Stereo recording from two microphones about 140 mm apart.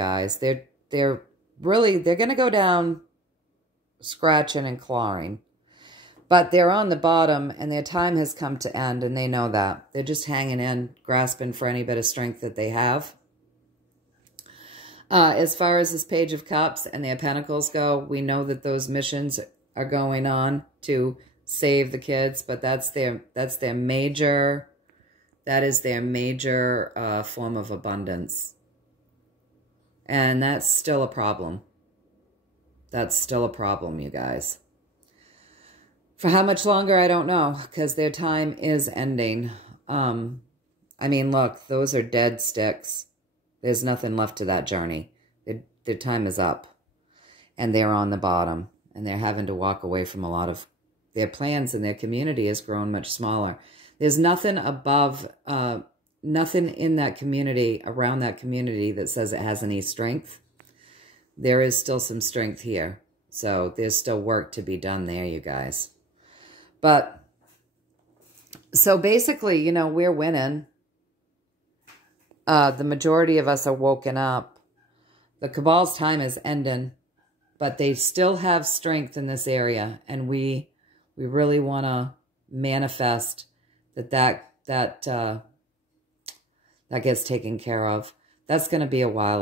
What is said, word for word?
guys. They're, they're really, they're going to go down scratching and clawing. But they're on the bottom, and their time has come to end, and they know that. They're just hanging in, grasping for any bit of strength that they have. Uh, as far as this Page of Cups and their Pentacles go, we know that those missions are going on to save the kids, but that's their, that's their major, that is their major uh, form of abundance. And that's still a problem. That's still a problem, you guys. For how much longer, I don't know, because their time is ending. Um, I mean, look, those are dead sticks. There's nothing left to that journey. Their, their time is up. And they're on the bottom. And they're having to walk away from a lot of their plans, and their community has grown much smaller. There's nothing above, uh, nothing in that community, around that community, that says it has any strength. There is still some strength here. So there's still work to be done there, you guys. But, so basically, you know, we're winning. Uh, the majority of us are woken up. The Cabal's time is ending. But they still have strength in this area. And we we really want to manifest that that, that, uh, that gets taken care of. That's going to be a while.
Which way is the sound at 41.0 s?
35° right (ahead or behind).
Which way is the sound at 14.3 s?
40° right (ahead or behind).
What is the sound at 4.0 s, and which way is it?
Speech, 35° right (ahead or behind).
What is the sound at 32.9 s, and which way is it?
Speech, 50° right (ahead or behind).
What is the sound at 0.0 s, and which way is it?
Speech, 30° right (ahead or behind).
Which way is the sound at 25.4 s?
65° right (ahead or behind).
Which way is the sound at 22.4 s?
35° right (ahead or behind).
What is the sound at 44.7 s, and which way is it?
Speech, 35° right (ahead or behind).